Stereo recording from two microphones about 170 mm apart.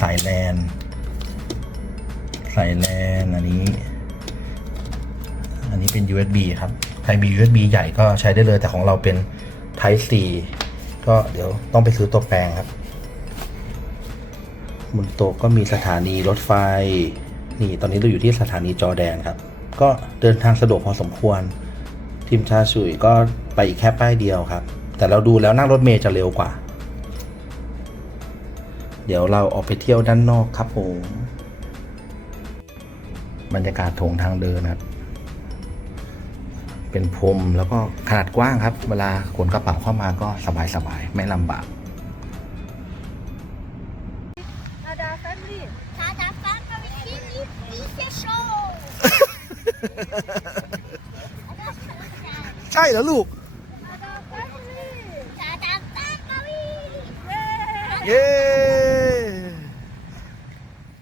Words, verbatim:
สายแลนสายแลนอันนี้อันนี้เป็น ยู เอส บี ครับใครมี ยู เอส บี ใหญ่ก็ใช้ได้เลยแต่ของเราเป็น Type C ก็เดี๋ยวต้องไปซื้อตัวแปลงครับบนโต๊ะก็มีสถานีรถไฟนี่ตอนนี้เราอยู่ที่สถานีจอร์แดนครับก็เดินทางสะดวกพอสมควรทีมชาชุยก็ไปอีกแค่ป้ายเดียวครับแต่เราดูแล้วนั่งรถเมล์จะเร็วกว่าเดี๋ยวเราออกไปเที่ยวด้านนอกครับผมบรรยากาศโถงทางเดินครับเป็นพรมแล้วก็ขนาดกว้างครับเวลาขนกระเป๋าเข้ามาก็สบายๆไม่ลำบากใช่เหรอลูกเย้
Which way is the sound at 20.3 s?
15° left (ahead or behind).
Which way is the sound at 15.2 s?
15° left (ahead or behind).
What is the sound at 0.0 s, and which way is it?
Speech, 15° left (ahead or behind).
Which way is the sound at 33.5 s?
15° left (ahead or behind).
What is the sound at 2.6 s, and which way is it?
Speech, 15° left (ahead or behind).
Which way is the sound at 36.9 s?
15° left (ahead or behind).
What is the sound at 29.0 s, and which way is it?
Speech, 15° left (ahead or behind).